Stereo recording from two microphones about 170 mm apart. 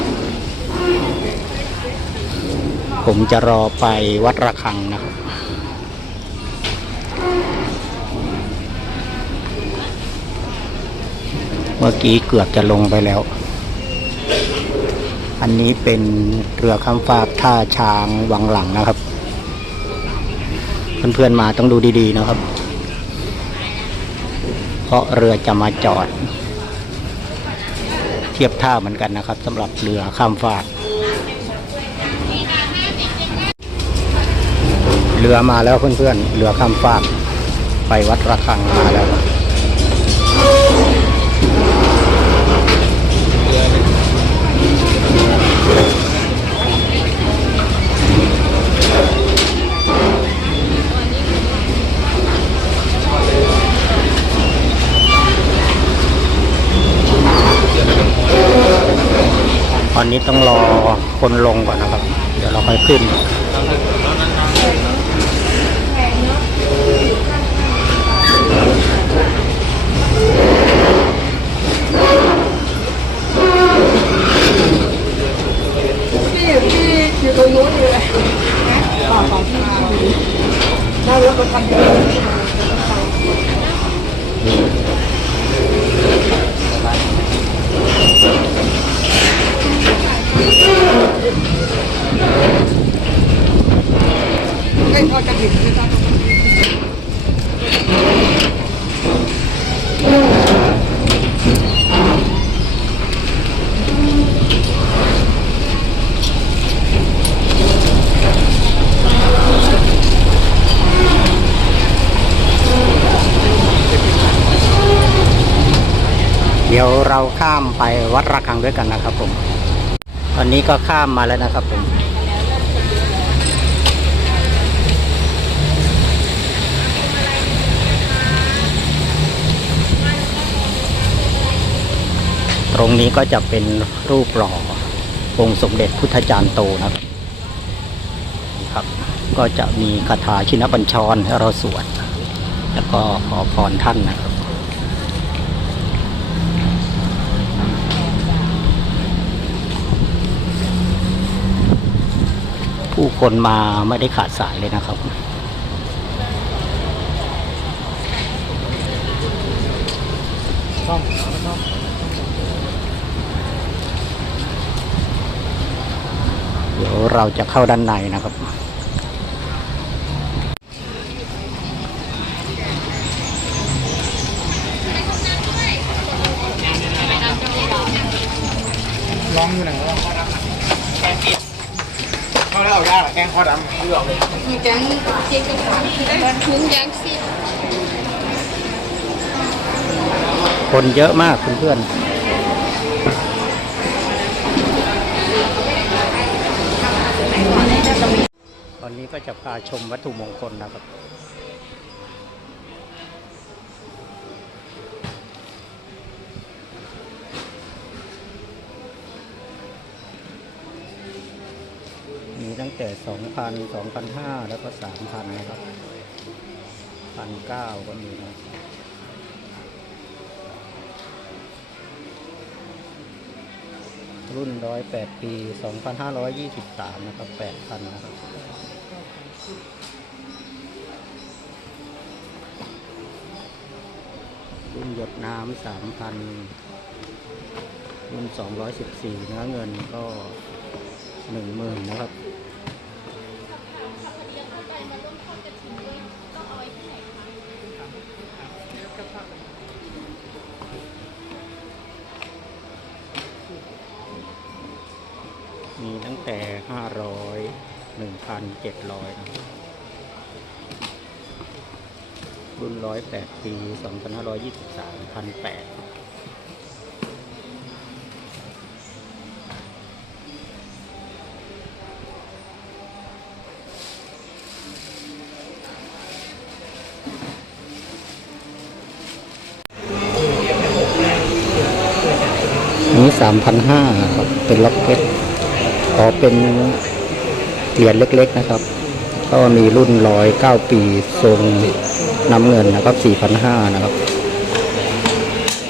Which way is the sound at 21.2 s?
Centre (ahead or behind).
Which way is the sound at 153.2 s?
5° right (ahead or behind).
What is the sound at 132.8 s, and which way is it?
Speech, 5° right (ahead or behind).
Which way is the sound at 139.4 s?
15° right (ahead or behind).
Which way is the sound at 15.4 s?
15° right (ahead or behind).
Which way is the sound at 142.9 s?
5° right (ahead or behind).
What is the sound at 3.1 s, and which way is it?
Speech, 5° left (ahead or behind).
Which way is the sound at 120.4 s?
10° right (ahead or behind).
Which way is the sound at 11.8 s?
Centre (ahead or behind).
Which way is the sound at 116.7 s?
15° right (ahead or behind).